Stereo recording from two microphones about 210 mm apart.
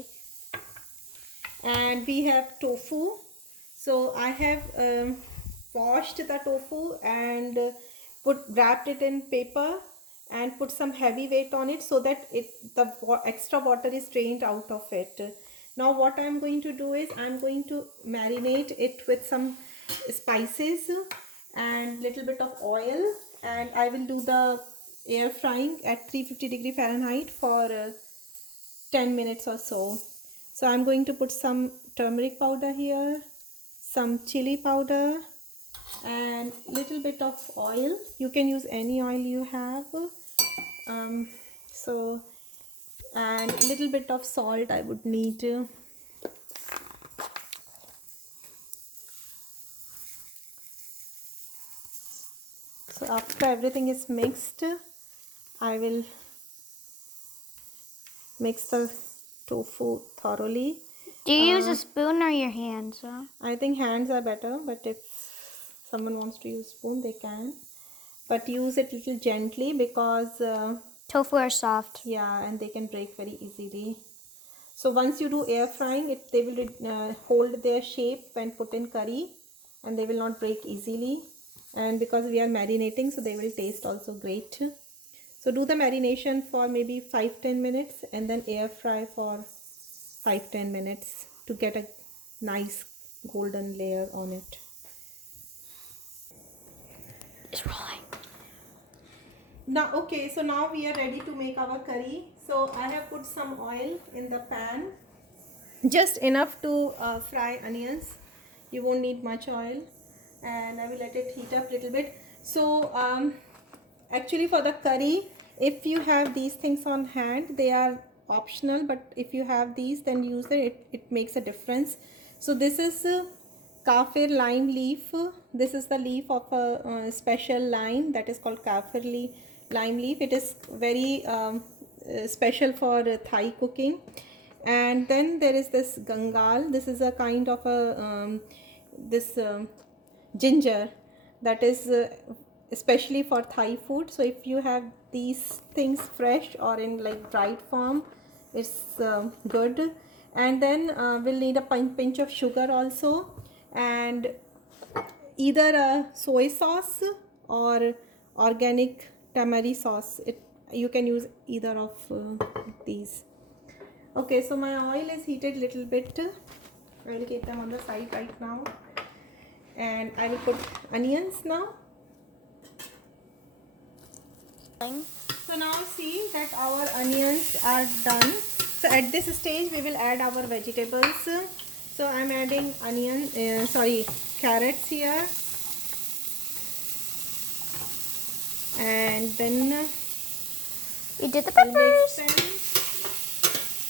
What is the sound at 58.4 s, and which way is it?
Speech, 55° right (ahead or behind).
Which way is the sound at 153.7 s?
55° right (ahead or behind).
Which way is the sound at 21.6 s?
45° right (ahead or behind).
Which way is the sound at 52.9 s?
40° right (ahead or behind).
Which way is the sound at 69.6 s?
80° right.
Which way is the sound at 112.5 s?
35° right (ahead or behind).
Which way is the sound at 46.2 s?
20° right (ahead or behind).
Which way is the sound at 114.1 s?
35° right (ahead or behind).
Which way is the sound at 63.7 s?
60° right (ahead or behind).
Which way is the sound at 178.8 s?
45° right (ahead or behind).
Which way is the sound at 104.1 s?
40° right (ahead or behind).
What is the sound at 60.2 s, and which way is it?
Speech, 60° right (ahead or behind).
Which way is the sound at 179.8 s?
25° right (ahead or behind).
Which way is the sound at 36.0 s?
45° right (ahead or behind).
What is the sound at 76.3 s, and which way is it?
Speech, 65° right (ahead or behind).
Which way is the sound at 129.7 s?
35° right (ahead or behind).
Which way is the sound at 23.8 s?
45° right (ahead or behind).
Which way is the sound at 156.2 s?
45° right (ahead or behind).